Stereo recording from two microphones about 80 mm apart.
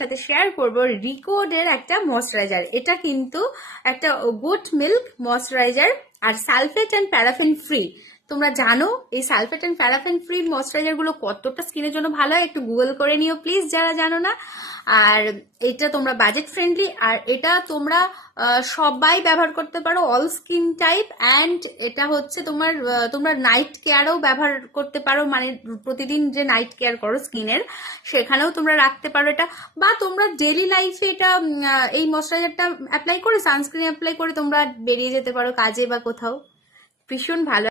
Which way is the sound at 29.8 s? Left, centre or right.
Left.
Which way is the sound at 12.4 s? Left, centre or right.
Left.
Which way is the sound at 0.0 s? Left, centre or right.
Left.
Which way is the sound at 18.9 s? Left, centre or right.
Left.